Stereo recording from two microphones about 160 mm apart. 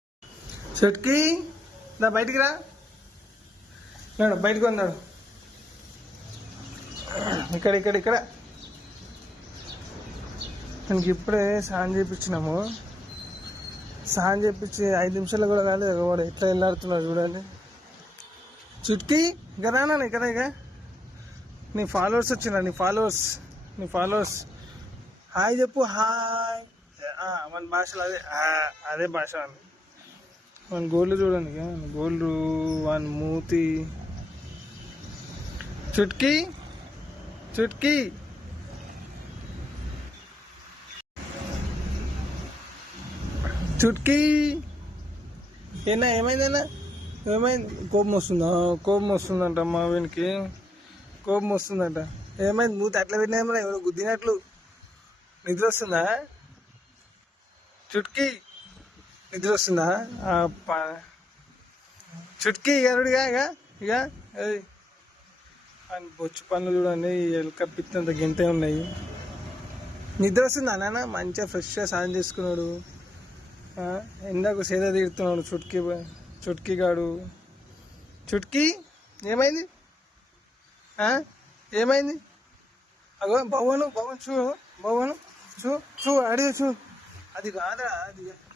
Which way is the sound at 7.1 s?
30° right (ahead or behind).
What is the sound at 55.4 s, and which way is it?
A man's voice, 15° right (ahead or behind).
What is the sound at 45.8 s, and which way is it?
A man's voice, 35° right (ahead or behind).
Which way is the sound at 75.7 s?
10° left (ahead or behind).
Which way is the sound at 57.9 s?
Centre (ahead or behind).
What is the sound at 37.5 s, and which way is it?
Speech, 10° right (ahead or behind).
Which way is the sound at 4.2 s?
10° right (ahead or behind).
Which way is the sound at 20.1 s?
5° right (ahead or behind).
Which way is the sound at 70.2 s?
15° right (ahead or behind).